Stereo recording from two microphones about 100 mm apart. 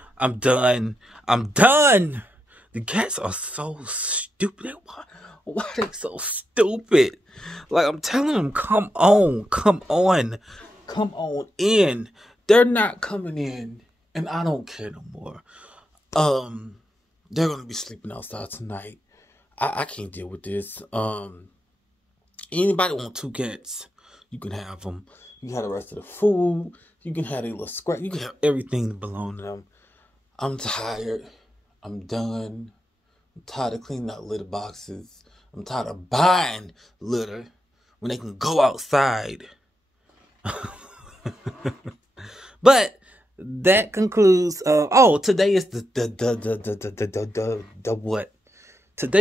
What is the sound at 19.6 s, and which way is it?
Speech, 15° left (ahead or behind).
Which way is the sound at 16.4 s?
15° right (ahead or behind).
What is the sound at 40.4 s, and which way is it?
Cough, 10° right (ahead or behind).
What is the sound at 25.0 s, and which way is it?
Speech, 25° left (ahead or behind).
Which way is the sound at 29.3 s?
25° left (ahead or behind).